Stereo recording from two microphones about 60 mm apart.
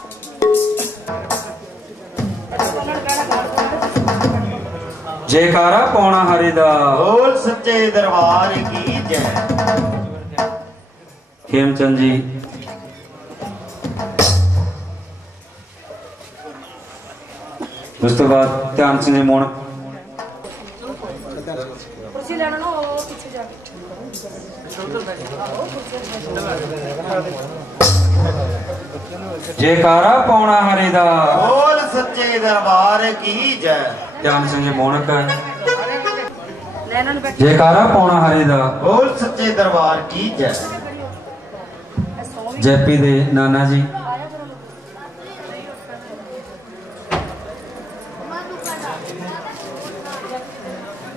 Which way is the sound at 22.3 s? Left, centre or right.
Right.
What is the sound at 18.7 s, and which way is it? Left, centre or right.
Speech, right.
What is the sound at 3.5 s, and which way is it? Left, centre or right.
Music, left.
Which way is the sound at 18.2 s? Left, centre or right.
Right.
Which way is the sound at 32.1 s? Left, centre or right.
Right.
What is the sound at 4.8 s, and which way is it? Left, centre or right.
Music, right.